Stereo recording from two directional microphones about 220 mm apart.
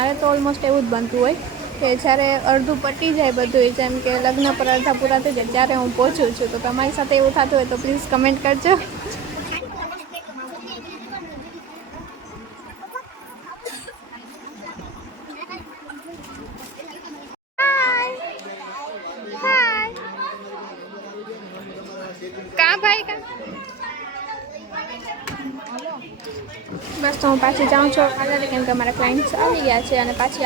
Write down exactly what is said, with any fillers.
મારે તો ઓલમોસ્ટ એવું જ બનતું હોય કે જ્યારે અડધું પટી જાય બધું, જેમ કે લગ્ન પર અડધા પૂરા થઈ જાય ત્યારે હું પહોંચું છું. તો તમારી સાથે એવું થતું હોય તો પ્લીઝ કમેન્ટ કરજો. બસ તો હું પાછી જાઉં છું ખાલી, કેમ કે અમારા ક્લાયન્ટ્સ આવી ગયા છે અને પાછી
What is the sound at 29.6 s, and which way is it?
A woman's voice, 20° right (ahead or behind).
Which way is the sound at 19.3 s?
10° left (ahead or behind).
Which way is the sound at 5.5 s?
25° right (ahead or behind).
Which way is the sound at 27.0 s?
30° right (ahead or behind).